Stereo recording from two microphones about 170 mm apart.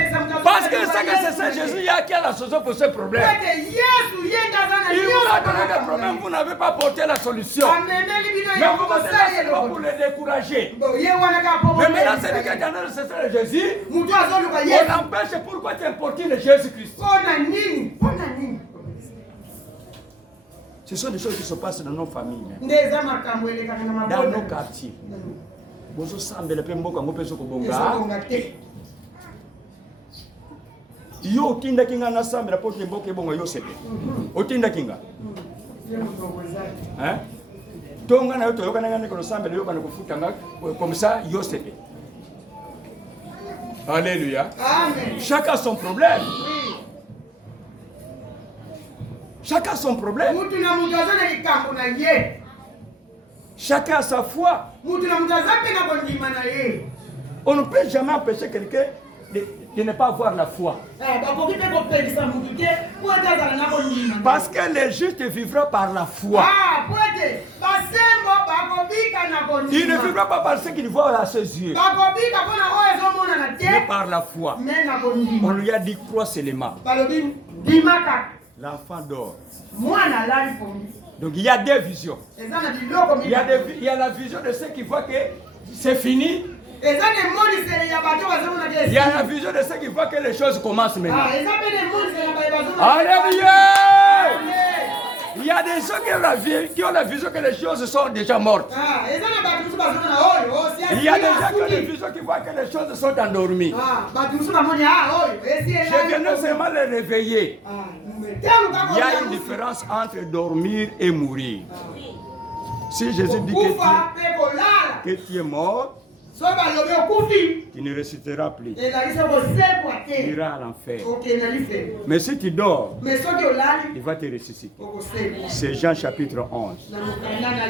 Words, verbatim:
Parce que c'est que c'est Jésus qui a la solution pour ce problème. Il vous a donné des problèmes, vous n'avez pas porté la solution. Mais vous vous êtes là pour les décourager. Mais maintenant, c'est lui qui a donné le solution de Jésus. On empêche pourquoi tu importunes Jésus-Christ. Ce sont des choses qui se passent dans nos familles, dans nos quartiers. Bozo sambela pe mboka ngo peso ko bonga. Yo otinda kinga na sambela po ke mboka bonga yo sete. Otinda kinga. Hein? Tonga na yo to yokana ngane ko sambela yo bana kufuta nga comme ça yo sete. Alléluia. Amen. Chacun son problème. Chacun son problème. Chacun a sa foi. On ne peut jamais empêcher quelqu'un de, de ne pas avoir la foi. Parce que les justes vivront par la foi. Il ne vivra pas par ce qu'il voit à ses yeux, mais par la foi. On lui a dit crois seulement. L'enfant dort. Donc il y a deux visions. Il y a, des, il y a la vision de ceux qui voient que c'est fini. Il y a la vision de ceux qui voient que les choses commencent maintenant. Alléluia! Il y a des gens qui ont, la vie, qui ont la vision que les choses sont déjà mortes. Il y a des gens qui ont la vision qui voient que les choses sont endormies. Je viens seulement les réveiller. Il y a une différence entre dormir et mourir. Si Jésus dit que tu, que tu es mort, tu ne ressusciteras plus. Tu iras à l'enfer. Mais si tu dors, il va te ressusciter. C'est Jean chapitre onze.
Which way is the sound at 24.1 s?
5° left (ahead or behind).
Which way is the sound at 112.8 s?
Centre (ahead or behind).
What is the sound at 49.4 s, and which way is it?
A man's voice, centre (ahead or behind).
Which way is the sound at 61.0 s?
30° left (ahead or behind).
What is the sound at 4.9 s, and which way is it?
Speech, centre (ahead or behind).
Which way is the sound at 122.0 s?
10° left (ahead or behind).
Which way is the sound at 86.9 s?
90° left.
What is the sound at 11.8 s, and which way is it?
Speech, centre (ahead or behind).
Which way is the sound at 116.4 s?
35° left (ahead or behind).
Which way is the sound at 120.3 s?
10° left (ahead or behind).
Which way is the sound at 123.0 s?
35° left (ahead or behind).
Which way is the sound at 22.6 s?
40° left (ahead or behind).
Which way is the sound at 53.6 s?
Centre (ahead or behind).